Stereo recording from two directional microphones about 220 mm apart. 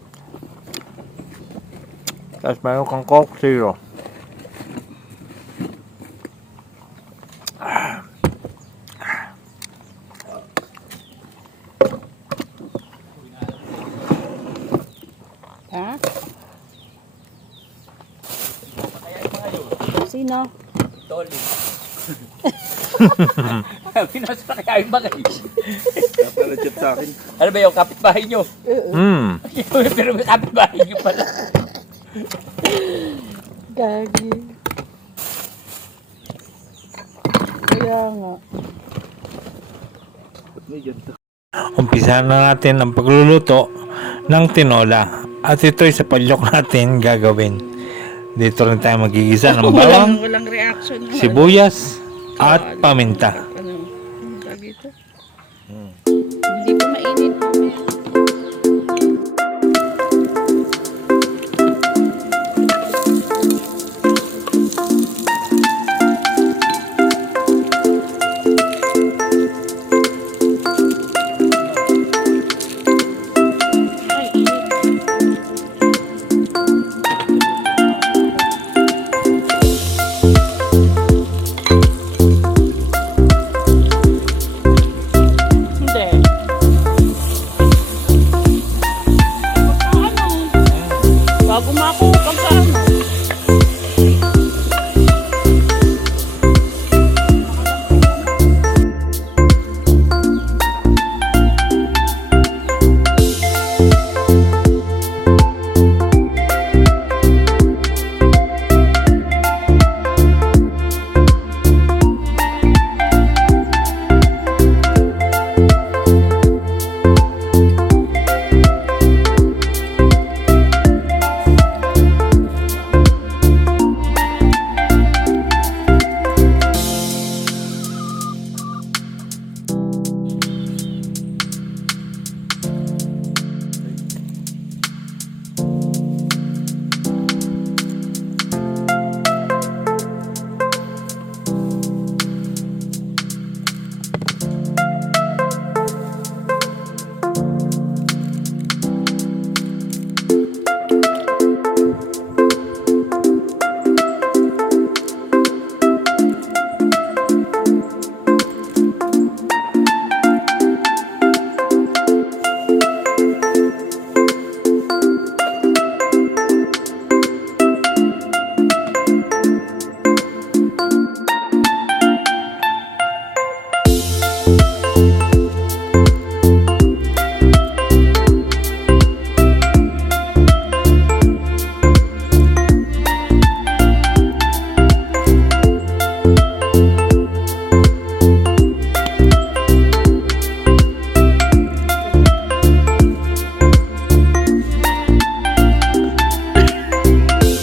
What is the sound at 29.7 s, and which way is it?
Speech, 25° left (ahead or behind).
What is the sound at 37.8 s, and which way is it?
Speech, 30° right (ahead or behind).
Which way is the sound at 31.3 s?
45° right (ahead or behind).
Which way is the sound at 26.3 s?
45° right (ahead or behind).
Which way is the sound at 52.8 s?
35° right (ahead or behind).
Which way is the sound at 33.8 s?
45° right (ahead or behind).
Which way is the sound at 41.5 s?
35° right (ahead or behind).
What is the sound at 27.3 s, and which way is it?
Speech, 25° left (ahead or behind).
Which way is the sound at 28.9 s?
5° left (ahead or behind).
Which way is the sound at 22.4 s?
40° right (ahead or behind).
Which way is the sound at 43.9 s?
35° right (ahead or behind).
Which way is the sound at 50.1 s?
40° left (ahead or behind).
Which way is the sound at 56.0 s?
Centre (ahead or behind).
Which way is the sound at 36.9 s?
50° right (ahead or behind).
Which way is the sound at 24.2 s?
Centre (ahead or behind).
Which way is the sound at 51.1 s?
25° right (ahead or behind).